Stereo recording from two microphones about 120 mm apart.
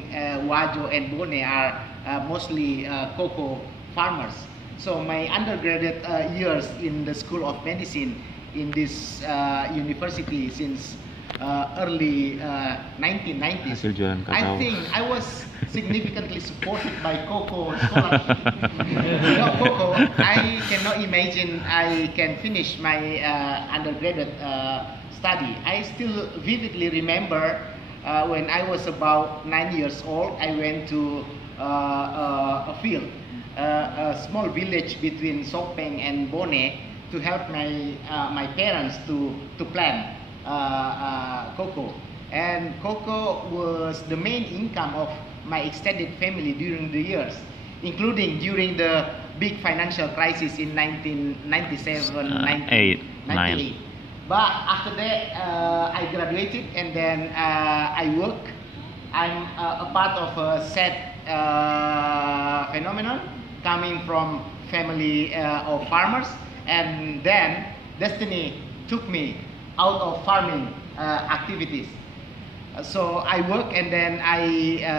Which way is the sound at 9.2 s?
25° left (ahead or behind).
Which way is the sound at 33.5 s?
25° left (ahead or behind).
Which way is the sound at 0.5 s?
30° left (ahead or behind).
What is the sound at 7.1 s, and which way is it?
A man's voice, 40° left (ahead or behind).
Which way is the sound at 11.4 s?
25° left (ahead or behind).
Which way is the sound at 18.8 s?
5° left (ahead or behind).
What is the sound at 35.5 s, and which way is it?
A woman's voice, 25° left (ahead or behind).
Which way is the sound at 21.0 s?
35° left (ahead or behind).